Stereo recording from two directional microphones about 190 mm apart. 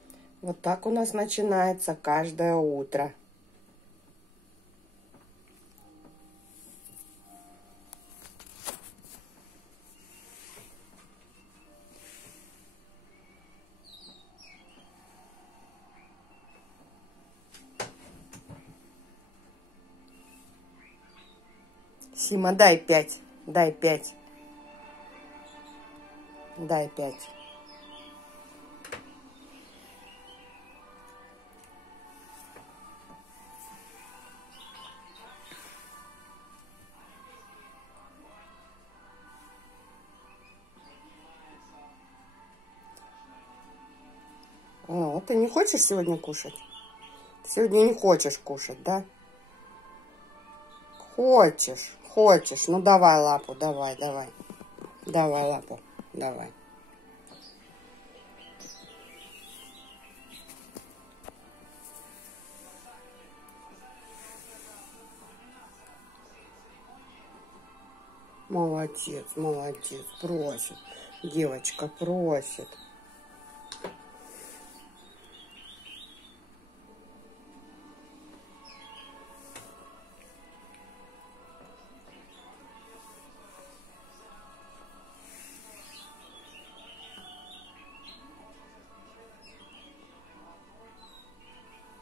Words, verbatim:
Вот так у нас начинается каждое утро. Сима, дай пять, дай пять, дай пять. О, ты не хочешь сегодня кушать? Сегодня не хочешь кушать, да? Хочешь, хочешь. Ну давай лапу, давай, давай. Давай лапу, давай. Молодец, молодец, просит. Девочка просит.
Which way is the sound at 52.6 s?
25° right (ahead or behind).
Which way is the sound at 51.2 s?
15° right (ahead or behind).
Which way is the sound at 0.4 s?
10° right (ahead or behind).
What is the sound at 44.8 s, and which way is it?
Music, 15° right (ahead or behind).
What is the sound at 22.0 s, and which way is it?
Music, 15° right (ahead or behind).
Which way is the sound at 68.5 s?
10° right (ahead or behind).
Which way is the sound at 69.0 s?
15° right (ahead or behind).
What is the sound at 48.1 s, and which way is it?
Speech, 15° left (ahead or behind).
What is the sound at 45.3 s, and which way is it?
Speech, 15° right (ahead or behind).